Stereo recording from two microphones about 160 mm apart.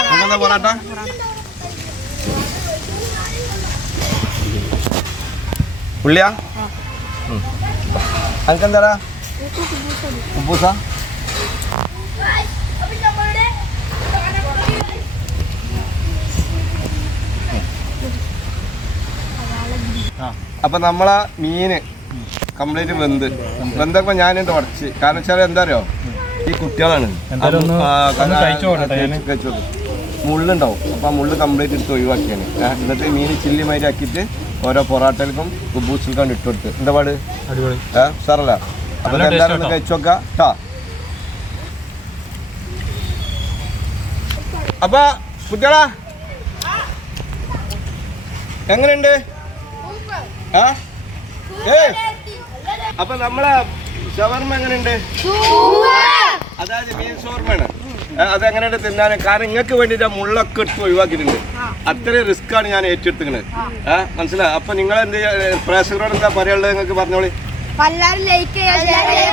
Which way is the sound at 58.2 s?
5° right (ahead or behind).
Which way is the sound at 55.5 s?
5° right (ahead or behind).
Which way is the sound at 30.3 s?
20° left (ahead or behind).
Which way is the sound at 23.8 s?
10° left (ahead or behind).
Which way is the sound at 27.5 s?
20° right (ahead or behind).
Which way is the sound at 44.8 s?
5° left (ahead or behind).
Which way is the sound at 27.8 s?
Centre (ahead or behind).